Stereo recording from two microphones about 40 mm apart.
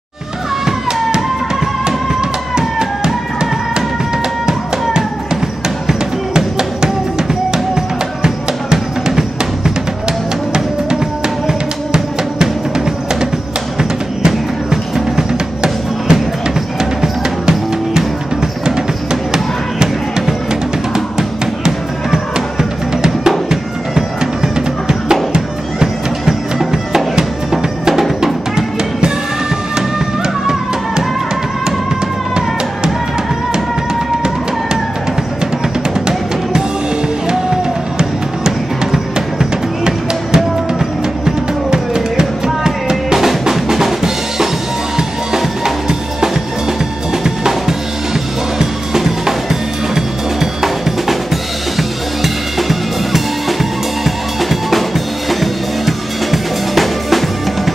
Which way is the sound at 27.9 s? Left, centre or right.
Centre.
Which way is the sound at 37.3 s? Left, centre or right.
Centre.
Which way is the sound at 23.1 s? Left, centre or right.
Centre.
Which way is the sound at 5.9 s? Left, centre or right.
Centre.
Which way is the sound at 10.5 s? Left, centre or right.
Centre.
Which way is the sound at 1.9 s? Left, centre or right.
Centre.